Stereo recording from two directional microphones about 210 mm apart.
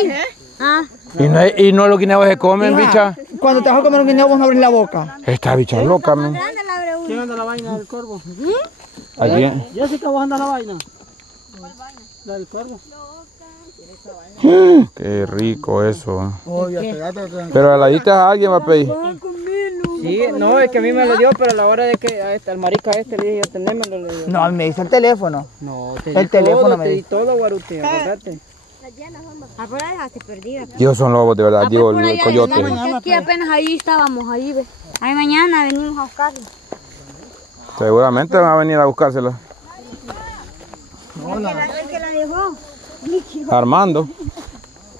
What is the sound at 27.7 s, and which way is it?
Speech, 45° right (ahead or behind).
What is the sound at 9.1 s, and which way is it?
Speech, 30° right (ahead or behind).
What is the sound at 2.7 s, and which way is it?
A man's voice, 40° left (ahead or behind).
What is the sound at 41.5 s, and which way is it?
Speech, 55° right (ahead or behind).